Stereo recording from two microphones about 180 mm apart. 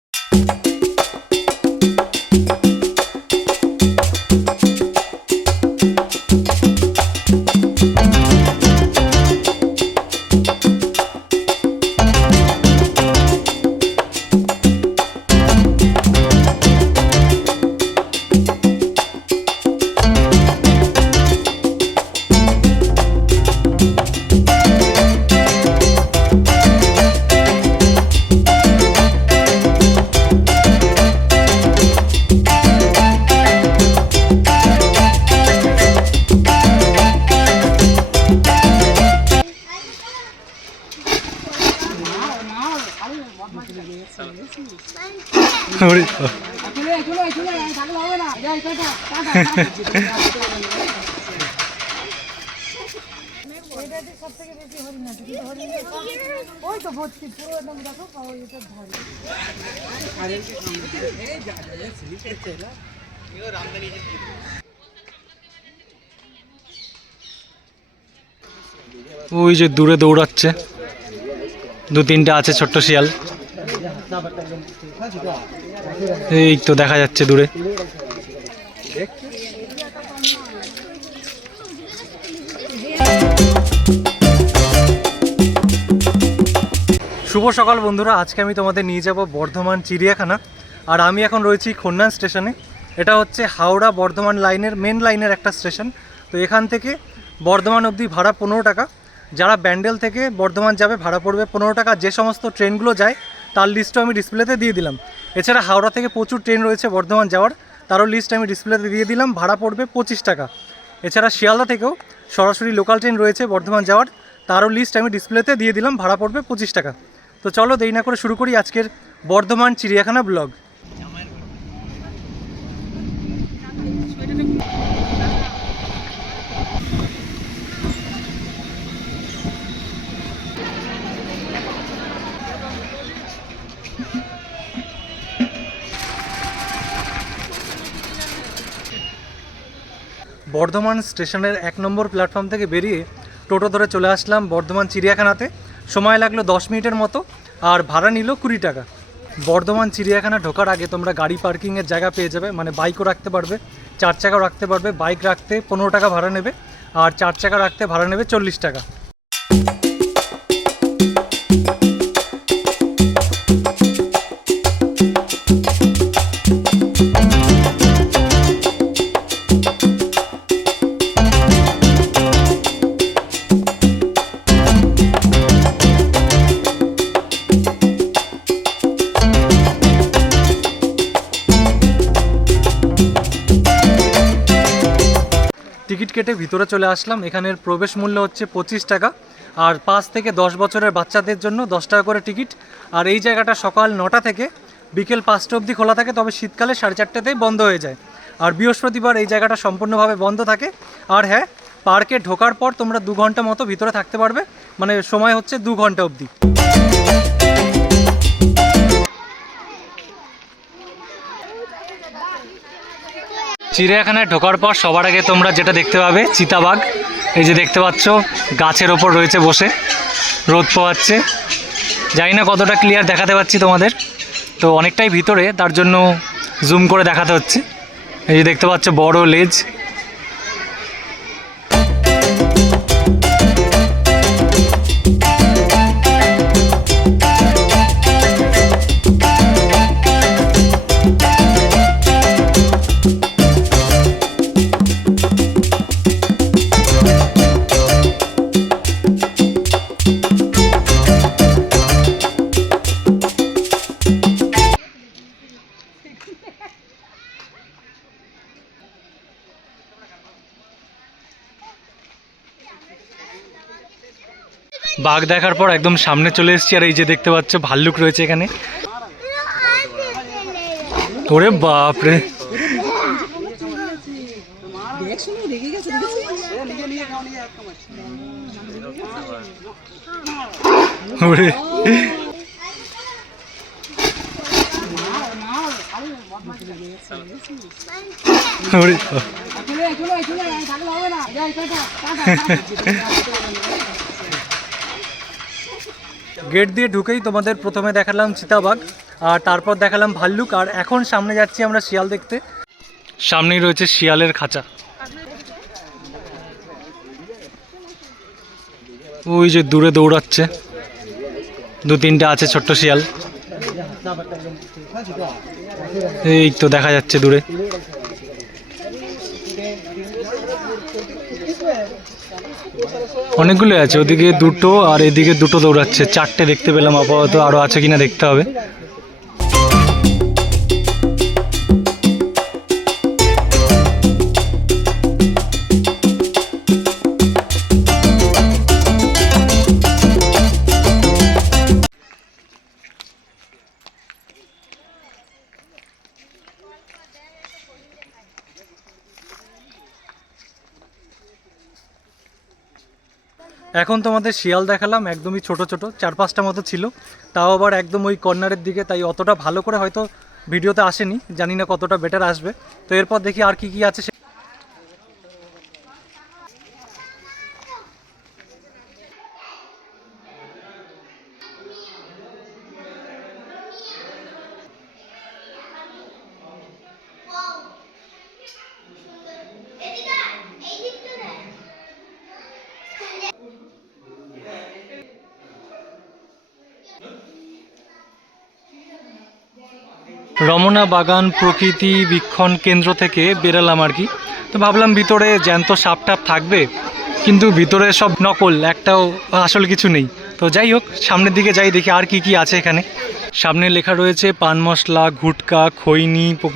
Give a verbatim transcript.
ওই যে দূরে দৌড়াচ্ছে দু তিনটা আছে ছোট্ট শিয়াল, এই তো দেখা যাচ্ছে দূরে। শুভ সকাল বন্ধুরা, আজকে আমি তোমাদের নিয়ে যাব বর্ধমান চিড়িয়াখানা। আর আমি এখন রয়েছি খন্নান স্টেশনে। এটা হচ্ছে হাওড়া বর্ধমান লাইনের মেন লাইনের একটা স্টেশন। তো এখান থেকে বর্ধমান অবধি ভাড়া পনেরো টাকা। যারা ব্যান্ডেল থেকে বর্ধমান যাবে ভাড়া পড়বে পনেরো টাকা। যে সমস্ত ট্রেনগুলো যায় তার লিস্টও আমি ডিসপ্লেতে দিয়ে দিলাম। এছাড়া হাওড়া থেকে প্রচুর ট্রেন রয়েছে বর্ধমান যাওয়ার, তারও লিস্ট আমি ডিসপ্লেতে দিয়ে দিলাম। ভাড়া পড়বে পঁচিশ টাকা। এছাড়া শিয়ালদা থেকেও সরাসরি লোকাল ট্রেন রয়েছে বর্ধমান যাওয়ার, তারও লিস্ট আমি ডিসপ্লেতে দিয়ে দিলাম। ভাড়া পড়বে পঁচিশ টাকা। তো চলো দেরি না করে শুরু করি আজকের বর্ধমান চিড়িয়াখানা ব্লগ। বর্ধমান স্টেশনের এক নম্বর প্ল্যাটফর্ম থেকে বেরিয়ে টোটো ধরে চলে আসলাম বর্ধমান চিড়িয়াখানাতে। সময় লাগলো দশ মিনিটের মতো, আর ভাড়া নিল কুড়ি টাকা। বর্ধমান চিড়িয়াখানা ঢোকার আগে তোমরা গাড়ি পার্কিংয়ের জায়গা পেয়ে যাবে, মানে বাইকও রাখতে পারবে, চার চাকাও রাখতে পারবে। বাইক রাখতে পনেরো টাকা ভাড়া নেবে, আর চার চাকা রাখতে ভাড়া নেবে চল্লিশ টাকা। টিকিট কেটে ভিতরে চলে আসলাম। এখানের প্রবেশ মূল্য হচ্ছে পঁচিশ টাকা, আর পাঁচ থেকে দশ বছরের বাচ্চাদের জন্য দশ টাকা করে টিকিট। আর এই জায়গাটা সকাল নটা থেকে বিকেল পাঁচটা অবধি খোলা থাকে, তবে শীতকালে সাড়ে চারটেতেই বন্ধ হয়ে যায়। আর বৃহস্পতিবার এই জায়গাটা সম্পূর্ণভাবে বন্ধ থাকে। আর হ্যাঁ, পার্কে ঢোকার পর তোমরা দু ঘন্টা মতো ভিতরে থাকতে পারবে, মানে সময় হচ্ছে দু ঘন্টা অবধি। চিড়িয়াখানায় ঢোকার পর সবার আগে তোমরা যেটা দেখতে পাবে চিতাবাঘ। এই যে দেখতে পাচ্ছ গাছের ওপর রয়েছে বসে, রোদ পোহাচ্ছে। জানি না কতটা ক্লিয়ার দেখাতে পাচ্ছি তোমাদের, তো অনেকটাই ভিতরে, তার জন্য জুম করে দেখাতে হচ্ছে। এই যে দেখতে পাচ্ছ বড় লেজ। বাঘ দেখার পর একদম সামনে চলে এসেছি, আর এই যে দেখতে পাচ্ছ ভাল্লুক রয়েছে এখানে। ওরে বাপরে, ওরে ওরে গেট দিয়ে ঢুকেই তোমাদের প্রথমে দেখালাম চিতাবাঘ, আর তারপর দেখালাম ভাল্লুক, আর এখন সামনে যাচ্ছি আমরা শিয়াল দেখতে। সামনেই রয়েছে শিয়ালের খাঁচা। ওই যে দূরে দৌড়াচ্ছে দু তিনটা আছে ছোট্ট শিয়াল, এই তো দেখা যাচ্ছে দূরে। অনেকগুলো আছে, ওদিকে দুটো আর এদিকে দুটো দৌড়াচ্ছে, চারটে দেখতে পেলাম আপাতত, আরও আছে কিনা দেখতে হবে। এখন তোমাদের শিয়াল দেখালাম, একদমই ছোট ছোট, চার পাঁচটা মতো ছিল, তাও আবার একদম ওই কর্নারের দিকে, তাই অতটা ভালো করে হয়তো ভিডিওতে আসেনি, জানি না কতটা বেটার আসবে। তো এরপর দেখি আর কি কি আছে। রমনা বাগান প্রকৃতি বীক্ষণ কেন্দ্র থেকে বেরালাম আর কি, তো ভাবলাম ভিতরে জ্যান্ত সাপ টাপ থাকবে, কিন্তু ভিতরে সব নকল, একটাও আসল কিছু নেই। তো যাই হোক, সামনের দিকে যাই, দেখি আর কি কি আছে এখানে। সামনে লেখা রয়েছে পান মশলা, গুটকা, খৈনি,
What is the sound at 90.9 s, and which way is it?
Speech, 10° left (ahead or behind).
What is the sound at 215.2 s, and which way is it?
Speech, centre (ahead or behind).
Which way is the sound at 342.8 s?
65° left (ahead or behind).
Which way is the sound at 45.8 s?
Centre (ahead or behind).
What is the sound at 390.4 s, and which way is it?
Speech, 10° left (ahead or behind).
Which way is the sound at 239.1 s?
Centre (ahead or behind).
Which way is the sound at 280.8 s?
5° right (ahead or behind).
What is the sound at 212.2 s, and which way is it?
Chatter, 40° left (ahead or behind).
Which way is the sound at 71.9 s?
Centre (ahead or behind).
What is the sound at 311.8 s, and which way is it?
Speech, centre (ahead or behind).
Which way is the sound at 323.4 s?
5° left (ahead or behind).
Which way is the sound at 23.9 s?
Centre (ahead or behind).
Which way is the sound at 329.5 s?
Centre (ahead or behind).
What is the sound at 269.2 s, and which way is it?
Children playing, 15° left (ahead or behind).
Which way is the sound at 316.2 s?
Centre (ahead or behind).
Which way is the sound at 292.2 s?
Centre (ahead or behind).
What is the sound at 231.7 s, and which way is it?
Music, centre (ahead or behind).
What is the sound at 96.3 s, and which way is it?
Speech, 10° left (ahead or behind).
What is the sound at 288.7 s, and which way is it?
Speech, centre (ahead or behind).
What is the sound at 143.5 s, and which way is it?
Speech, centre (ahead or behind).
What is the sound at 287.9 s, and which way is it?
Speech, 20° left (ahead or behind).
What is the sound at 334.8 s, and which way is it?
Cowbell, centre (ahead or behind).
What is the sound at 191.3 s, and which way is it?
A man's voice, centre (ahead or behind).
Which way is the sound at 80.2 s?
35° left (ahead or behind).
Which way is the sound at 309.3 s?
Centre (ahead or behind).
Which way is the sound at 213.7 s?
Centre (ahead or behind).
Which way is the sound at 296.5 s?
5° left (ahead or behind).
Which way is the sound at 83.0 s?
Centre (ahead or behind).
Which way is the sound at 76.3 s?
Centre (ahead or behind).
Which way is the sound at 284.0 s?
25° left (ahead or behind).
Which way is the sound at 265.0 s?
Centre (ahead or behind).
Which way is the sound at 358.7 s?
5° left (ahead or behind).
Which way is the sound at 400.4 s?
10° right (ahead or behind).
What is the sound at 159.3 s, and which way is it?
Cowbell, centre (ahead or behind).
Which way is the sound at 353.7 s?
Centre (ahead or behind).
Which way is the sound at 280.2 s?
20° left (ahead or behind).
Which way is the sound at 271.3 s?
5° right (ahead or behind).